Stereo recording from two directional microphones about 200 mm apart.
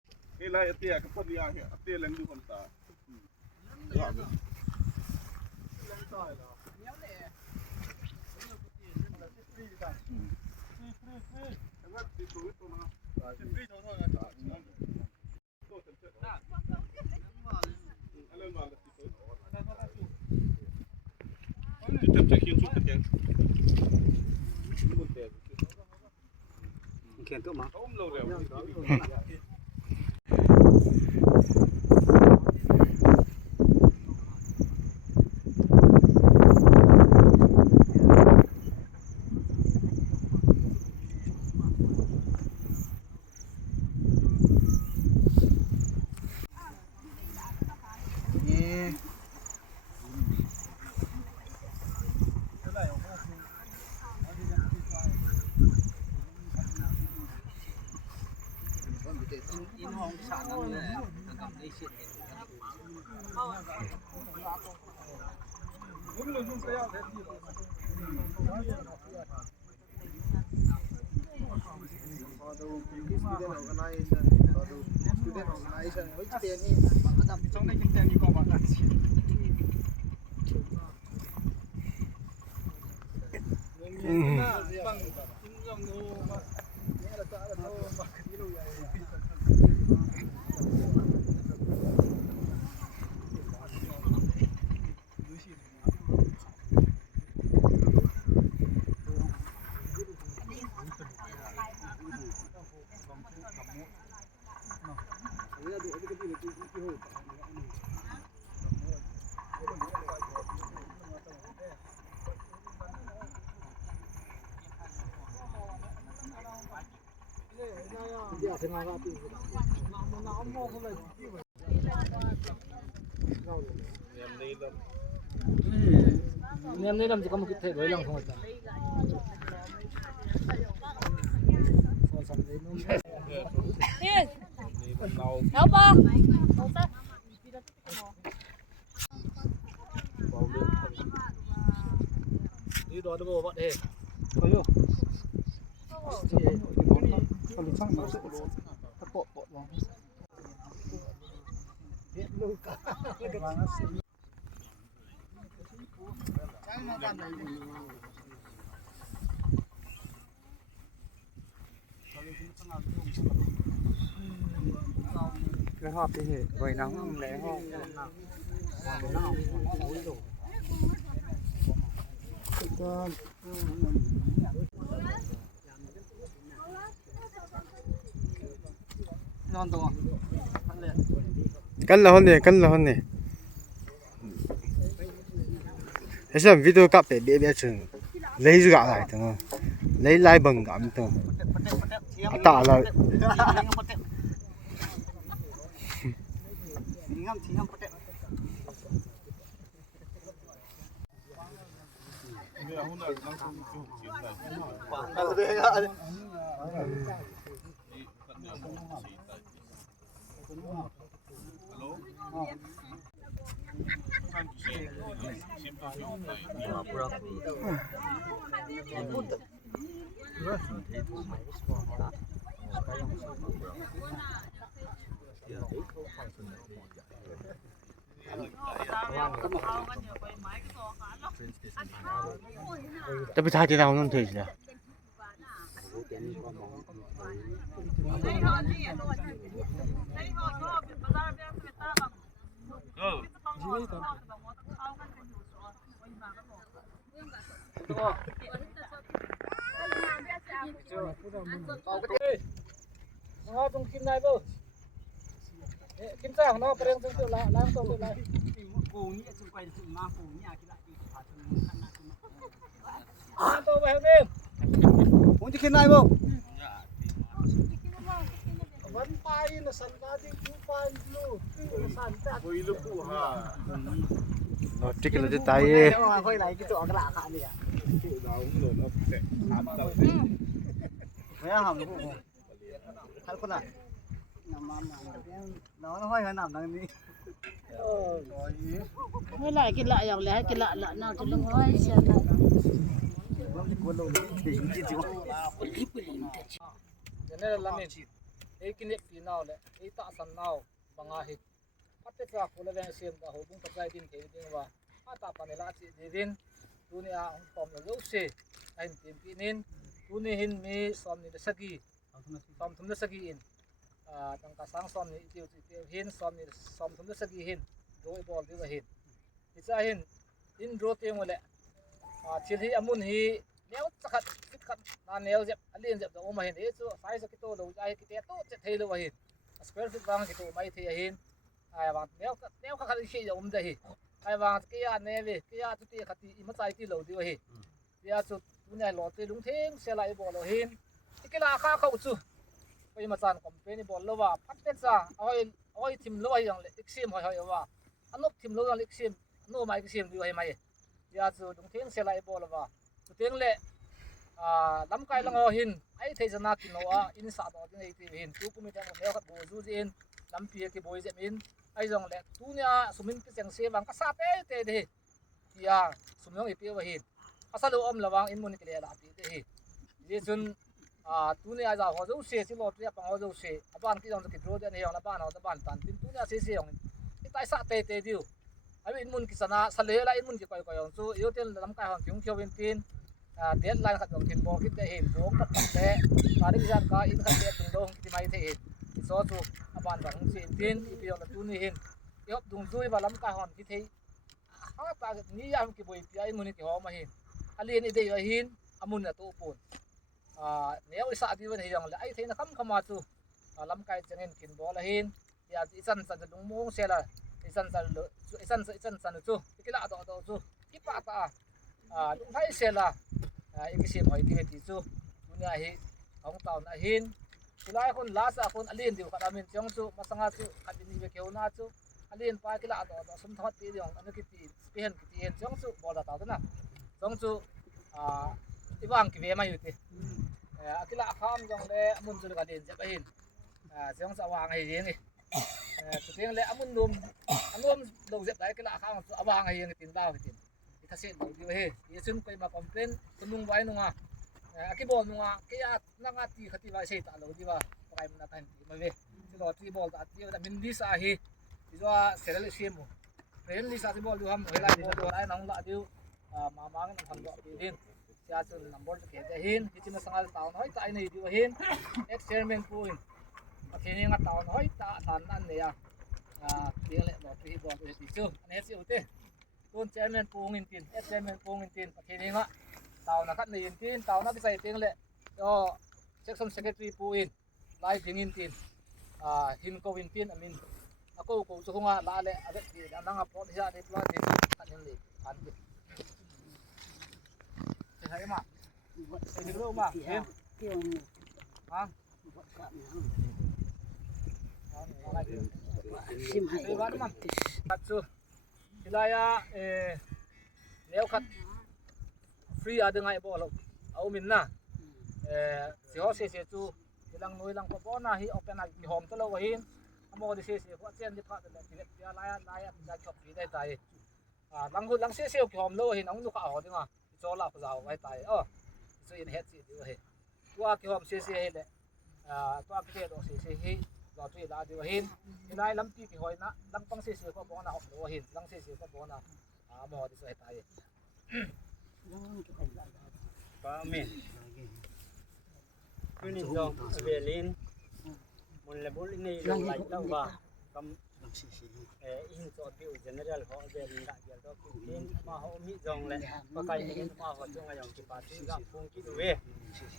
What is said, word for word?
Ila ati ya kapag ya ati lang du konta. Lang ta la. Nyang le. Ano ko ti na si free ta. Free free free. Ang ti to ito na. Si free to na ta. To te te. Na. Alam ba ti to. Na na ta tu. Ti te te kin tu ke ten. Mo te. Ken to ma. Om lo le. In hong sản năng này nó cầm đây chuyện này student organization student organization với tiền đi trong đây tiền đi qua bạn là Ya se me va a ti. No no mo ko la ti. Niệm đây lắm. Niệm đây làm gì có một cái thể với lòng không phải. Đi. Đâu ba? Đi đó đâu bạn đi. Có không? Kalau sang masuk pot-pot lah. Dia luka. Jangan makan lagi. Kalau kita tengah cái hộp thì vậy nắng lẽ hộp nắng ối rồi con non to cân là hơn nè cân là hơn nè thế xem video cặp để bé bé chừng lấy gạo lại thằng lấy lai bằng gạo thằng tạ là tapi tadi tahu non tuh sudah. Nó trong kim này bơ, kim sang nó phải đang tự lại, làm tự lại. Cù nhỉ, xung quanh xung ma cù nhỉ, cái lại cái phá chân khăn nát xung. Làm tôi về bên. Muốn kim này bơ. Vẫn phai là sẵn ra đi, cứ phai luôn, cứ sẵn ra. Vui lúc cù ha. Nó trích là cái tay. Hơi lấy cái chỗ cái lạ khả này à. Chỗ đó cũng rồi nó sẽ sẵn ra. Mấy hầm cũng Halkona. Nó nó hơi hơi nằm đằng đi. Hơi lại cái lạ dòng lẽ cái lạ lạ nào cho nó hơi xem nào. Cho nên là mình cái kinh nghiệm phí nào đấy, cái tạ sản nào bằng ai hết. Bắt tất cả cô lên xem đã hỗ bung tập lại tin cái tin và bắt tạ bản là chị đi đến tu này à phòng là dấu xe anh tìm kỹ nên tu này hình mi xóm này saki xóm thùng đất saki in à tăng cả sáng xóm này tiêu tiêu hình xóm này xóm thùng đất saki hình rồi ball tiêu là hình thì ra hình in rồi tiêu mà lệ à chỉ thì amun hi nếu chắc khát khát là nếu dẹp liền dẹp đâu mà hình đấy chứ sai cho cái tô đầu ai cái té tốt sẽ thấy đâu mà hình square foot vàng cái tô mấy thì hình ai bạn nếu nếu khát cái gì ôm đây ai bạn cái anh này về cái anh tụi khát thì mất sai tiêu đầu tiêu hình thì anh tụi này lọt tiêu đúng thế sẽ lại bỏ lọt hình cái là khá khâu chứ bây mà chán company bỏ lọt vào phát hết ra ôi ôi team lọt yang exim hỏi hỏi vào anh nộp team lọt yang exim nô mai exim tiêu hay mai thì anh tụi đúng thế sẽ lại bỏ lọt vào tụi tiếng lệ à đám cây lang hình ấy thấy rằng là nó à in sạ đó cái này thì hình chú cũng mới đang đeo các bộ du in đám pia cái bồi dẹp in ấy rằng lệ chú nha số mình cái chẳng xe vàng cắt sát đấy thế thì thì à số mình cái pia vào hình cắt sát đâu om là vàng in muốn cái này là pia thế thì chun à chú nha giờ họ dấu xe chỉ lọt ra bằng họ dấu xe à bạn cái dòng cái road này họ là bạn họ là bạn tàn tin chú nha xe xe ông cái tai sát thế thế điều ấy in muốn cái sana sát lệ lại in muốn cái coi coi ông chú yếu tiên là đám cây hoàng kiếm kêu bên tin à đến lại khát đồng tiền bò cái thể hình uống tất cả lẽ và đến gian có in khát lẽ từng đông thì mấy thể hình số số bạn và không xin tiền thì bây giờ là tu ni hình yếu dùng dui và lắm cả hòn thì thấy các bạn nghĩ rằng cái buổi thì anh muốn cái họ mà hình anh liên đây là hình anh muốn là tu bổn à nếu cái sao thì vấn đề rằng là anh thấy là không không mà tu lắm cái chẳng nên tiền bò là hình thì anh dân dân đúng mong xe là dân dân dân dân dân dân tu cái lạ đó đó tu cái bát à à đúng thấy xe là cái xe hỏi thì thì chú chúng này hi ông tàu này hin thì lại con lá sa con alien điều khá mình trong chú mà sang chú anh đi về kéo na chú alien phải cái lạ đó đó sum thoát tí điều anh cái tí spihen cái tí trong chú bỏ ra tàu thế nào trong chú à cái vàng cái về mai vậy cái lạ khám trong đấy muốn chú được alien sẽ bay hin à trong sao vàng hay gì này chú tiếng lẽ muốn nôm nôm đầu dẹp đấy cái lạ khám vàng hay gì tiền bao cái tiền ta sẽ đầu tiêu he ye sun koi ma complain tunung vai nunga aki ball nunga ke ya nanga ti khati vai sei ta lo diwa kai na tan ma ve ti lo ti ball ta ti da min dis a hi ti zo serel sim ren li sa ti ball du ham hoi lai ball ai nong la diu ma ma ngan thang do pi din ya chun number ke te hin ti chima sangal taw hoi ta nei diwa hin experiment point a theni nga taw hoi ta than an ne ya a ti le lo ti ball ti chu an he si ute con chairman pung in tin chairman pung in tin cái này ngạ tàu nó cắt này in tin tàu nó cái sai tiếng lệ cho section secretary pu in lai tiếng in tin à hin câu in tin amin à câu câu số không à la lệ à cái gì đang đang upload ra để upload thì cắt những gì ăn đi thấy mà thấy đâu mà em à sim hay quá đúng không thật chưa thì là à nếu khách free ở đường này bỏ lộc ở mình na thì họ sẽ sẽ chú thì lăng nuôi lăng có na hi open lại thì hòm tới lâu hin mua thì sẽ sẽ có tiền thì phát được thì là lại lại lại chọc phí đây tại à lăng lăng sẽ sẽ cái hòm lâu hin ông nó khảo đi mà cho là giàu vậy tại ờ sự in hết gì đi vậy qua cái hòm sẽ sẽ đấy à qua cái đó sẽ sẽ hi rồi thì đã đi hin thì lại lắm tí cái hồi na lăng băng sẽ sẽ có bỏ na hòm lâu hin lăng sẽ sẽ có bỏ na à mua thì sẽ tại Amen. Kunin dong Evelyn mun lebul ini lai tau ba kam eh in so tiu general ho Evelyn da dia do kin ma ho mi dong le pakai ni ma ho chung ayong ki pa ti ga pung ki we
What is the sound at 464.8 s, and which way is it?
Speech, 50° right (ahead or behind).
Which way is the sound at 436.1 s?
40° left (ahead or behind).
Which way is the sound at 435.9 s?
30° right (ahead or behind).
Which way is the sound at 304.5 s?
Centre (ahead or behind).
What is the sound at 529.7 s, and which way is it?
Speech, 5° left (ahead or behind).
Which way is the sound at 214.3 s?
35° left (ahead or behind).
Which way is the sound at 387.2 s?
60° right (ahead or behind).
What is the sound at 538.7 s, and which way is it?
Speech, centre (ahead or behind).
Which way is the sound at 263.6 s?
40° right (ahead or behind).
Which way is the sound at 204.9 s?
Centre (ahead or behind).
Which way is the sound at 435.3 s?
30° right (ahead or behind).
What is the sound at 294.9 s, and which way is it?
Speech, 50° left (ahead or behind).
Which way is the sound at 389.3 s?
60° right (ahead or behind).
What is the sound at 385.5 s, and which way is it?
Speech, 60° right (ahead or behind).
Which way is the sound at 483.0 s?
10° right (ahead or behind).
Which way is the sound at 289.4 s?
30° right (ahead or behind).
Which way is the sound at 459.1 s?
40° right (ahead or behind).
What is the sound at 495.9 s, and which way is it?
Speech, 50° left (ahead or behind).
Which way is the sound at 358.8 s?
55° right (ahead or behind).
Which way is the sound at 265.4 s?
20° left (ahead or behind).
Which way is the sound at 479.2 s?
20° right (ahead or behind).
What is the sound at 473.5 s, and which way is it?
Speech, 20° right (ahead or behind).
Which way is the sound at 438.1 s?
45° left (ahead or behind).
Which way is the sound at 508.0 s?
Centre (ahead or behind).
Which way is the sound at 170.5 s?
45° left (ahead or behind).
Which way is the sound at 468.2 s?
40° right (ahead or behind).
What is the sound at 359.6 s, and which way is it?
Speech, centre (ahead or behind).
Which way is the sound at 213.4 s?
45° left (ahead or behind).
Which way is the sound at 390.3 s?
5° left (ahead or behind).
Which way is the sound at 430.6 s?
20° left (ahead or behind).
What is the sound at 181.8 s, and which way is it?
Speech, centre (ahead or behind).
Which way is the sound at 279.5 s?
50° left (ahead or behind).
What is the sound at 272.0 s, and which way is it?
Speech, 15° left (ahead or behind).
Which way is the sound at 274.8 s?
5° right (ahead or behind).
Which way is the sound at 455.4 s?
25° right (ahead or behind).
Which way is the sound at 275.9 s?
45° left (ahead or behind).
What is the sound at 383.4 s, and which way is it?
Speech, centre (ahead or behind).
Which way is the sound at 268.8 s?
50° left (ahead or behind).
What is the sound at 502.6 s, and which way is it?
Speech, 10° left (ahead or behind).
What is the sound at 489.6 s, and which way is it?
Speech, 10° right (ahead or behind).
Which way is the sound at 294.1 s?
50° right (ahead or behind).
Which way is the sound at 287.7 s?
35° right (ahead or behind).